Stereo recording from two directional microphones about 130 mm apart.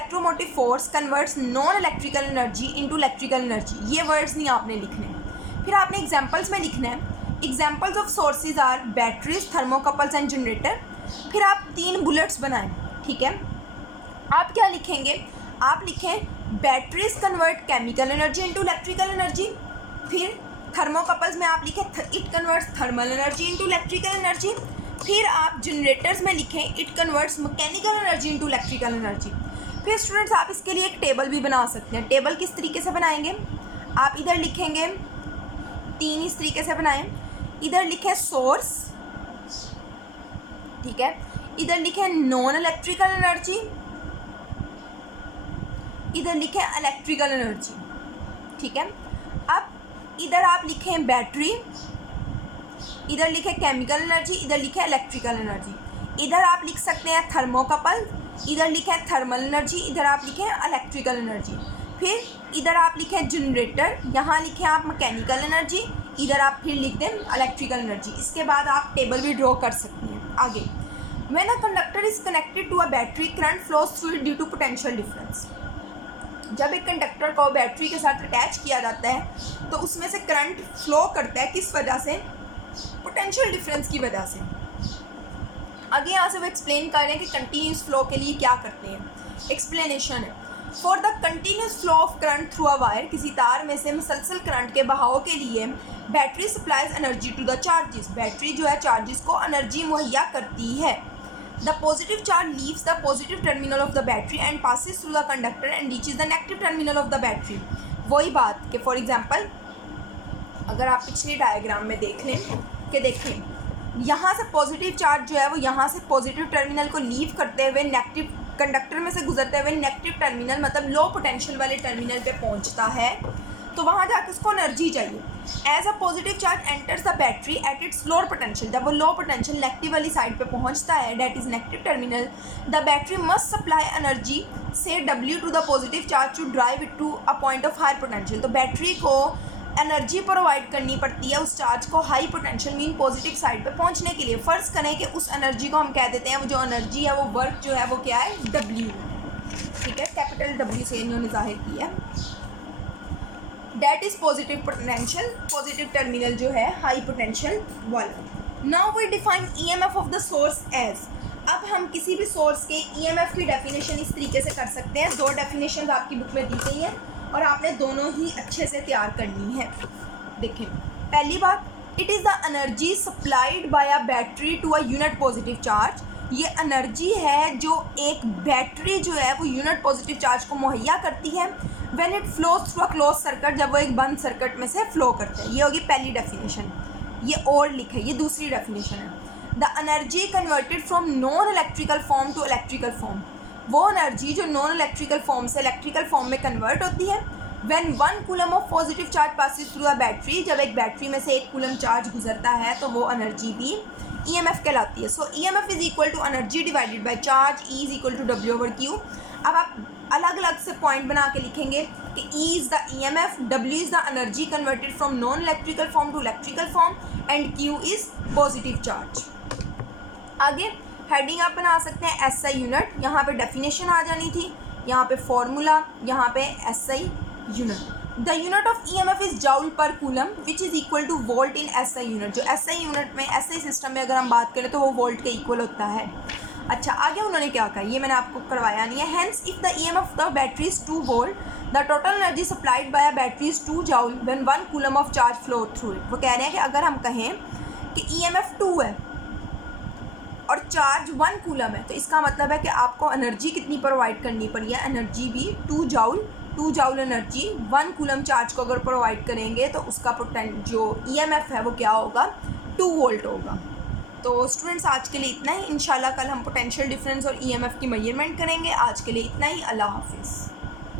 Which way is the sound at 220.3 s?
15° right (ahead or behind).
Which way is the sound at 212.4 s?
20° right (ahead or behind).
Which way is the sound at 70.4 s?
35° right (ahead or behind).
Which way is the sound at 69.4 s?
45° right (ahead or behind).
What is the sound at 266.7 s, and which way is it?
A woman's voice, 40° right (ahead or behind).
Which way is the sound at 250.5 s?
20° right (ahead or behind).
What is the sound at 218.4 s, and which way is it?
A woman's voice, 25° right (ahead or behind).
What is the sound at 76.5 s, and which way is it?
A woman's voice, 25° right (ahead or behind).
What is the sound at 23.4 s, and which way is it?
A woman's voice, 60° right (ahead or behind).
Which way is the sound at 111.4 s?
25° right (ahead or behind).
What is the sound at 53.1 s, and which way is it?
A woman's voice, 15° right (ahead or behind).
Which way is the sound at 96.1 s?
30° right (ahead or behind).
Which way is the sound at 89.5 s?
30° right (ahead or behind).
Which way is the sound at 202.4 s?
15° right (ahead or behind).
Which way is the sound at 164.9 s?
65° right (ahead or behind).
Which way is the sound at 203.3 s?
20° right (ahead or behind).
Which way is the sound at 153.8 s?
30° right (ahead or behind).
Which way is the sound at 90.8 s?
30° right (ahead or behind).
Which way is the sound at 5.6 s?
20° right (ahead or behind).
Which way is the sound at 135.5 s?
30° right (ahead or behind).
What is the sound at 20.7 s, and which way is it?
A woman's voice, 20° right (ahead or behind).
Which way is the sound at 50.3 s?
15° right (ahead or behind).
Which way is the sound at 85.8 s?
35° right (ahead or behind).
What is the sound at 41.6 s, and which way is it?
A woman's voice, 20° right (ahead or behind).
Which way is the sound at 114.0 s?
20° right (ahead or behind).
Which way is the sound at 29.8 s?
15° right (ahead or behind).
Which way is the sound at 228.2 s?
20° right (ahead or behind).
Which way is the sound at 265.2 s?
30° right (ahead or behind).